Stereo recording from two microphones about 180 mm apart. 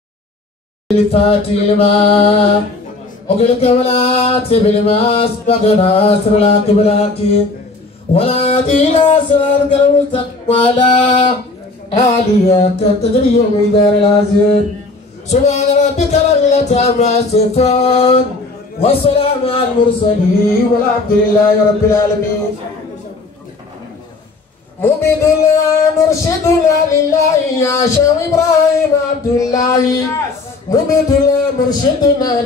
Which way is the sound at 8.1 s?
35° left (ahead or behind).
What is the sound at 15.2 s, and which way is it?
Male singing, 40° left (ahead or behind).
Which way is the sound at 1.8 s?
35° left (ahead or behind).